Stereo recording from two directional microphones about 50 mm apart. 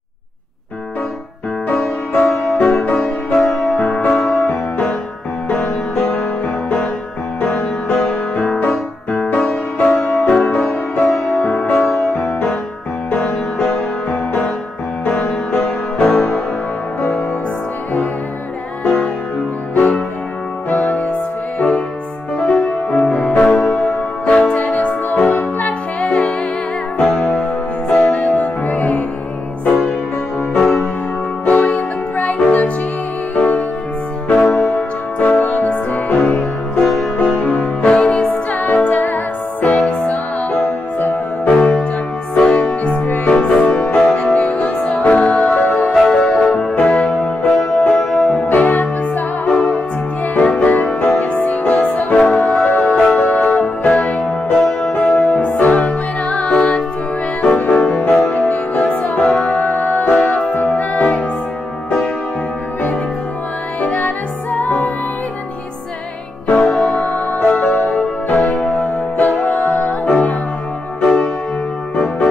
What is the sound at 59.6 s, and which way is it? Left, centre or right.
Music, left.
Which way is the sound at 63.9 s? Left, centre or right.
Left.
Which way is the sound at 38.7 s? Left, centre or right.
Left.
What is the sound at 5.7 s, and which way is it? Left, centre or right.
Music, centre.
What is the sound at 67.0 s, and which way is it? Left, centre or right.
Music, left.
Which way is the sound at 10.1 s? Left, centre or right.
Centre.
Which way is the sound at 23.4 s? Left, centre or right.
Centre.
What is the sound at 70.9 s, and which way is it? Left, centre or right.
Music, centre.